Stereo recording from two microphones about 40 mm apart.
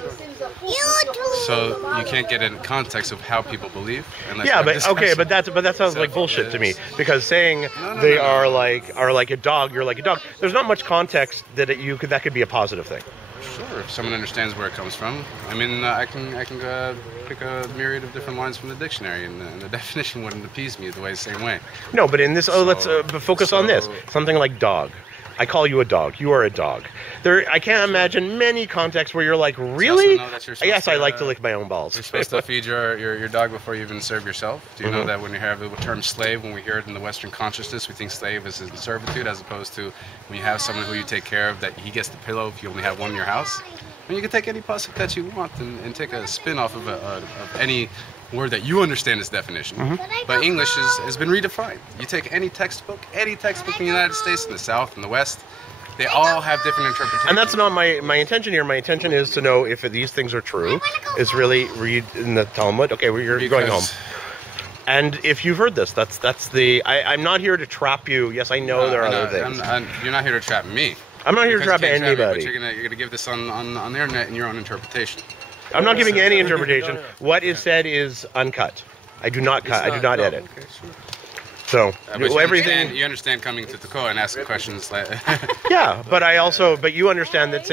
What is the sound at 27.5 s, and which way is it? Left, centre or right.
Speech, right.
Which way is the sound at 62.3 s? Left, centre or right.
Right.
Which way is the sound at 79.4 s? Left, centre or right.
Right.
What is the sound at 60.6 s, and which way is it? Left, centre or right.
Speech, centre.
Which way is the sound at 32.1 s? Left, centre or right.
Centre.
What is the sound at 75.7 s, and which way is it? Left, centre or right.
Speech, right.